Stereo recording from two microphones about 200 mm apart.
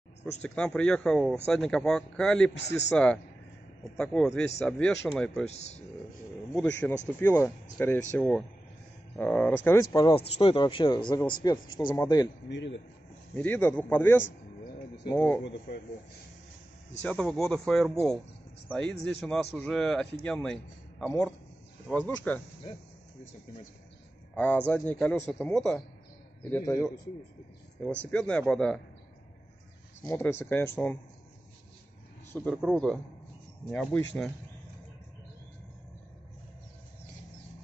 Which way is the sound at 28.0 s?
5° left (ahead or behind).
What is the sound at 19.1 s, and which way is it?
A man's voice, 5° left (ahead or behind).